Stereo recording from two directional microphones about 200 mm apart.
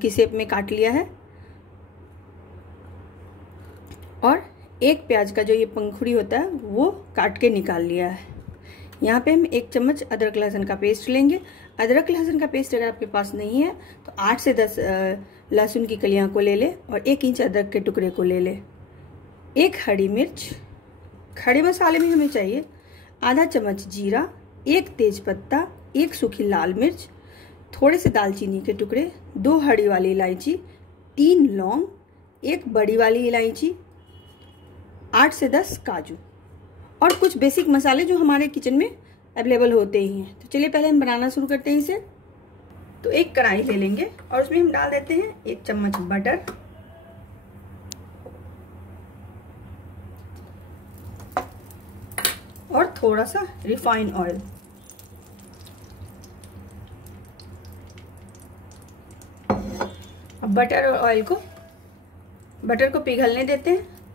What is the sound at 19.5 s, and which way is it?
Speech, 45° left (ahead or behind).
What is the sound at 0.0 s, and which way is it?
Speech, 45° left (ahead or behind).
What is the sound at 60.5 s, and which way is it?
A woman's voice, 50° left (ahead or behind).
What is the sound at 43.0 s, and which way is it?
A woman's voice, 50° left (ahead or behind).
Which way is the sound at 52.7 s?
50° left (ahead or behind).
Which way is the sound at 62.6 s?
50° left (ahead or behind).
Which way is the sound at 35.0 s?
45° left (ahead or behind).